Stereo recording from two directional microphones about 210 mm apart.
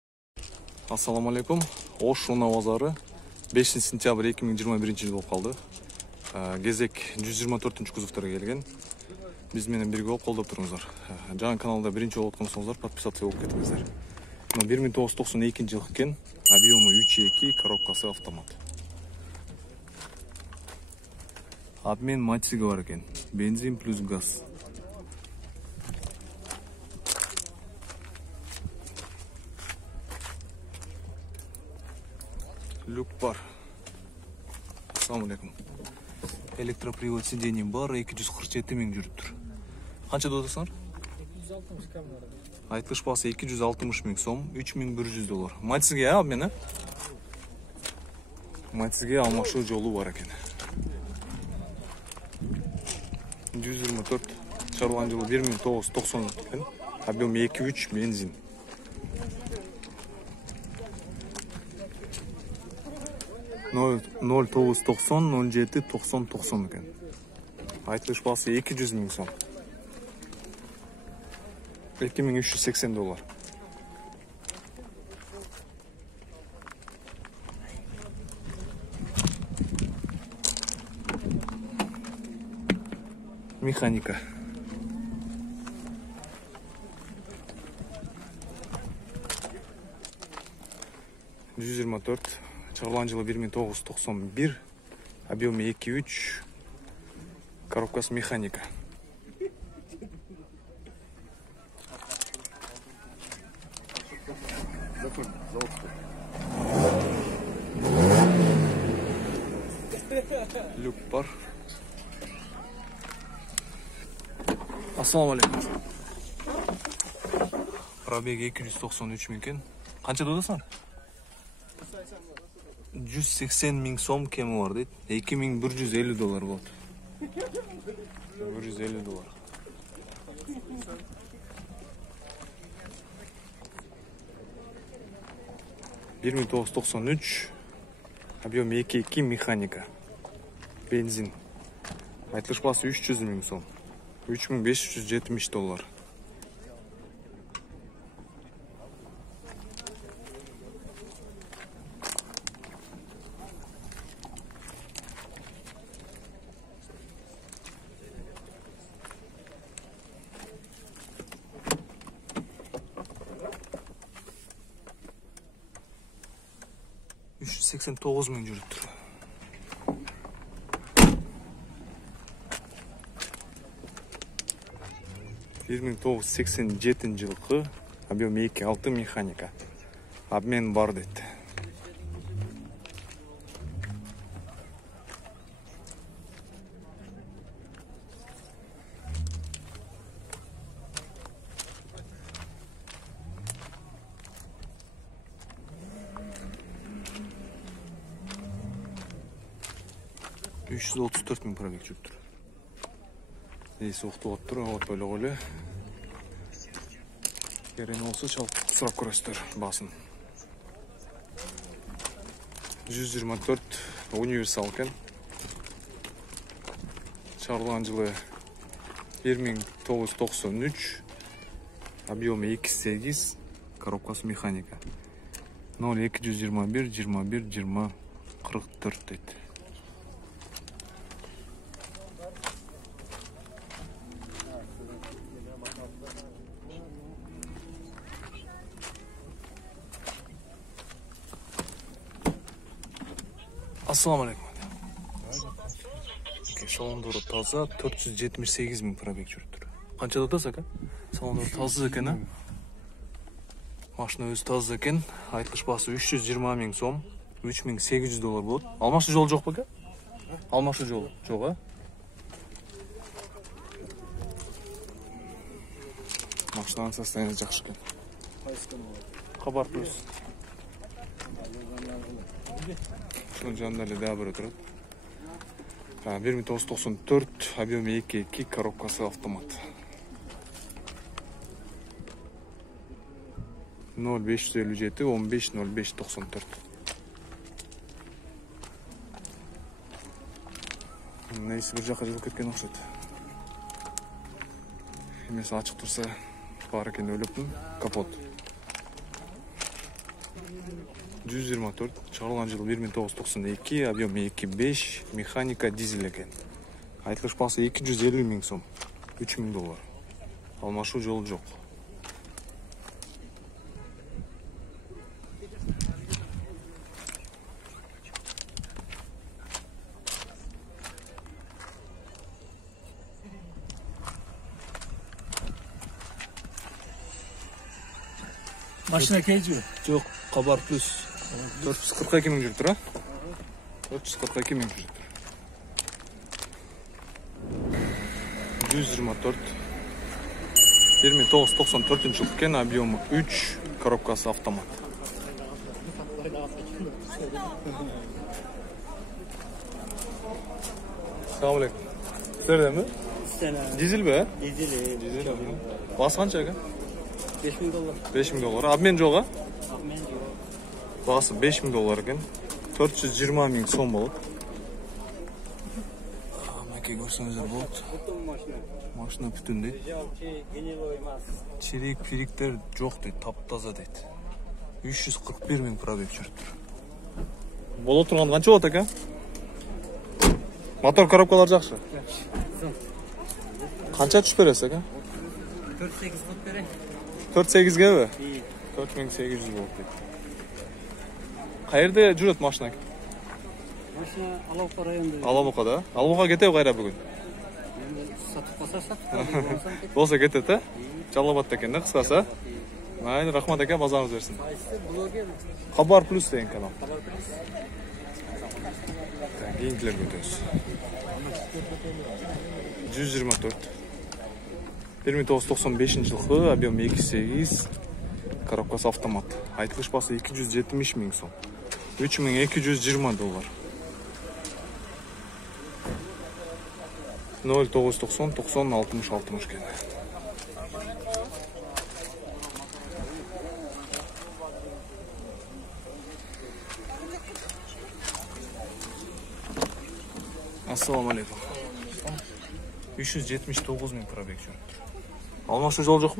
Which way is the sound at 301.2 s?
5° right (ahead or behind).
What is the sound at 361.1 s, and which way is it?
Speech, 5° left (ahead or behind).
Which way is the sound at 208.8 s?
10° left (ahead or behind).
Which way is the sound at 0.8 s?
Centre (ahead or behind).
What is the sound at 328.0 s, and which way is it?
Printer, 40° right (ahead or behind).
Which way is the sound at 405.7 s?
15° left (ahead or behind).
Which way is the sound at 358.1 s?
Centre (ahead or behind).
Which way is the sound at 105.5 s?
40° right (ahead or behind).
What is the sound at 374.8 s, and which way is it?
Speech, 20° left (ahead or behind).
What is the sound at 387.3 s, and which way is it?
Speech, 15° right (ahead or behind).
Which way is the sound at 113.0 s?
10° left (ahead or behind).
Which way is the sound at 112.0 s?
35° right (ahead or behind).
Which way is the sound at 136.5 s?
5° left (ahead or behind).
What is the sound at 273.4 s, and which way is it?
Speech, centre (ahead or behind).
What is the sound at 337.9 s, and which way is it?
Vehicle, 45° right (ahead or behind).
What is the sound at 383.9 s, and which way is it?
Speech, 20° right (ahead or behind).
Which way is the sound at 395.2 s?
Centre (ahead or behind).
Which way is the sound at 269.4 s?
Centre (ahead or behind).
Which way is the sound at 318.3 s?
10° left (ahead or behind).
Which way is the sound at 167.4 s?
15° left (ahead or behind).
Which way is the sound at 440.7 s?
Centre (ahead or behind).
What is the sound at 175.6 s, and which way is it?
Speech, centre (ahead or behind).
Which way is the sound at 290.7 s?
5° left (ahead or behind).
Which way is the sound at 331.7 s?
15° right (ahead or behind).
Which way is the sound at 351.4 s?
Centre (ahead or behind).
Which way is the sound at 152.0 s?
15° right (ahead or behind).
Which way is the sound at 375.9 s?
15° left (ahead or behind).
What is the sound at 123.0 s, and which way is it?
Speech, centre (ahead or behind).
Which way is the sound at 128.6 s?
Centre (ahead or behind).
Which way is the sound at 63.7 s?
15° right (ahead or behind).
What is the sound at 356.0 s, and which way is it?
Speech, 5° right (ahead or behind).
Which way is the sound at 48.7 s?
10° right (ahead or behind).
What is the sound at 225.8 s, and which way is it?
Speech, 5° right (ahead or behind).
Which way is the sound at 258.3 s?
10° left (ahead or behind).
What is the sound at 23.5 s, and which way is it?
A man's voice, 5° right (ahead or behind).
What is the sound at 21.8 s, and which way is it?
Speech, 5° right (ahead or behind).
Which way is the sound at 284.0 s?
10° left (ahead or behind).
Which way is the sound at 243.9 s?
Centre (ahead or behind).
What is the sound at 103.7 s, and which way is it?
Vehicle, 5° left (ahead or behind).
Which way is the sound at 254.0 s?
5° left (ahead or behind).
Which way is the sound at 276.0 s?
Centre (ahead or behind).